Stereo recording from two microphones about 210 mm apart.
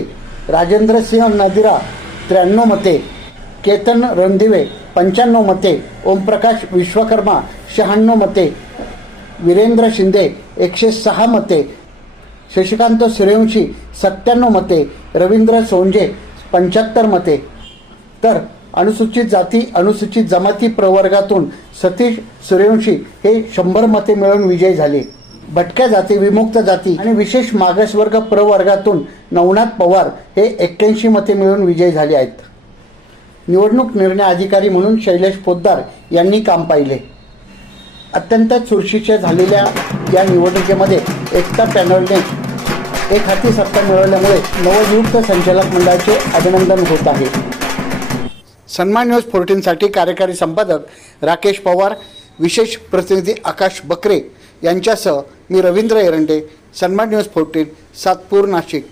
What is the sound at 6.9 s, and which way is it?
Speech, 35° left (ahead or behind).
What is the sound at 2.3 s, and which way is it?
Speech, 25° left (ahead or behind).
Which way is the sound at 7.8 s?
25° left (ahead or behind).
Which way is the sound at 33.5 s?
35° left (ahead or behind).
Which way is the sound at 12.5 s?
25° left (ahead or behind).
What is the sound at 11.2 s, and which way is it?
Speech, 40° left (ahead or behind).